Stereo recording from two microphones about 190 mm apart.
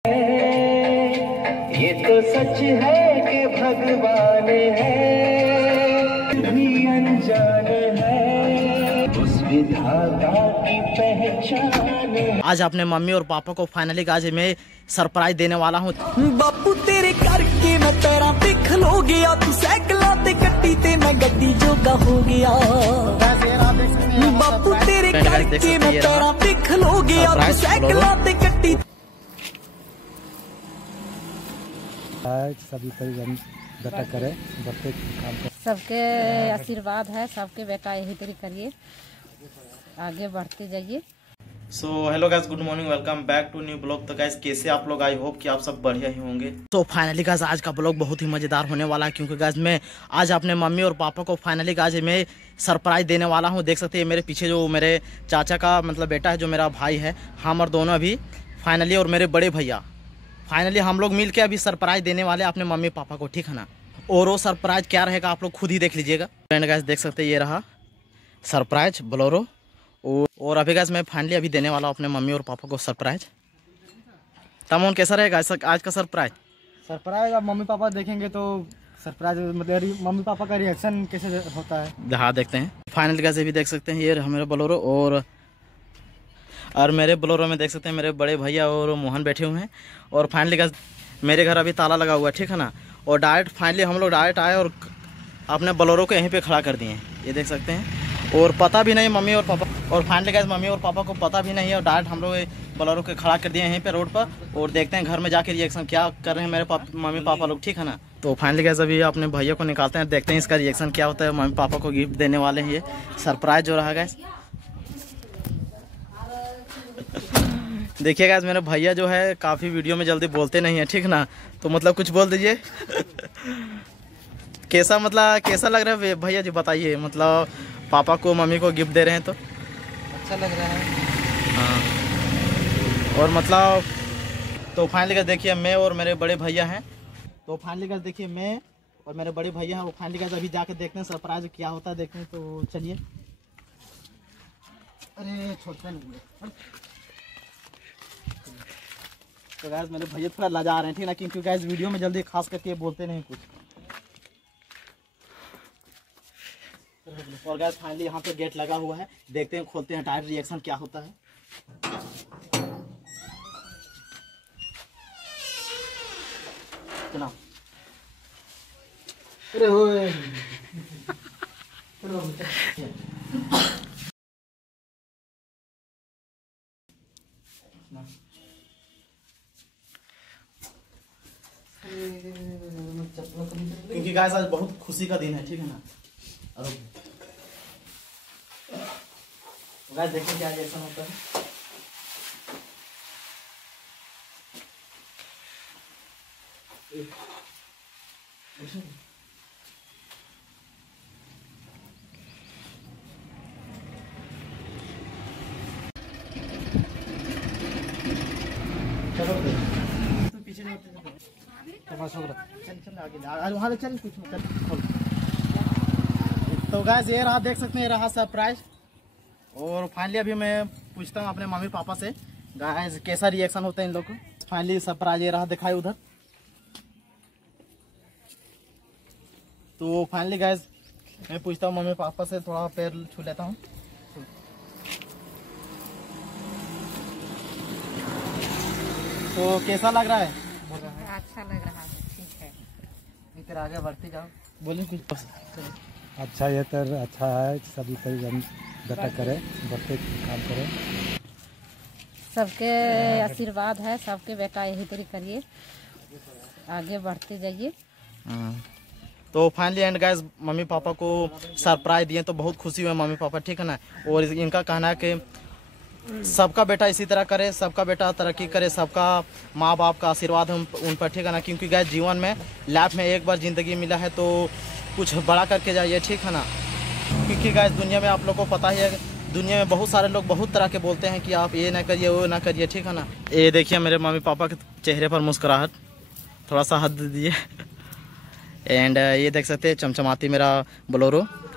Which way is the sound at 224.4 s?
15° right (ahead or behind).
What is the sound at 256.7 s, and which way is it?
Speech, 25° right (ahead or behind).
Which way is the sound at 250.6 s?
50° right (ahead or behind).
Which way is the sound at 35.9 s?
25° right (ahead or behind).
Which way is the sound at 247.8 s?
25° right (ahead or behind).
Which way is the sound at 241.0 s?
15° left (ahead or behind).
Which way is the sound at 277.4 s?
5° left (ahead or behind).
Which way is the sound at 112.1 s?
10° right (ahead or behind).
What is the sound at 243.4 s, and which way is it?
Speech, centre (ahead or behind).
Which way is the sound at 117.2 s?
5° right (ahead or behind).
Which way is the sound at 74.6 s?
Centre (ahead or behind).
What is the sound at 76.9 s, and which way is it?
Speech, 30° right (ahead or behind).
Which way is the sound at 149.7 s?
15° right (ahead or behind).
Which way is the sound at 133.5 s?
5° right (ahead or behind).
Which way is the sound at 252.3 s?
20° right (ahead or behind).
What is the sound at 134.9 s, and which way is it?
Speech, centre (ahead or behind).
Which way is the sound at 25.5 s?
Centre (ahead or behind).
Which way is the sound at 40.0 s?
20° right (ahead or behind).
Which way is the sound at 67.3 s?
5° right (ahead or behind).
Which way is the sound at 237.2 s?
35° right (ahead or behind).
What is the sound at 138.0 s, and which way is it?
A man's voice, 35° right (ahead or behind).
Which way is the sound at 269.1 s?
5° left (ahead or behind).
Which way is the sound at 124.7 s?
5° left (ahead or behind).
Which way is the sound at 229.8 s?
15° right (ahead or behind).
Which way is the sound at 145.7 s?
15° right (ahead or behind).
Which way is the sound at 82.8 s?
10° right (ahead or behind).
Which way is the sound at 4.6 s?
10° left (ahead or behind).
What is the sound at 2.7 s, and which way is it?
Speech, centre (ahead or behind).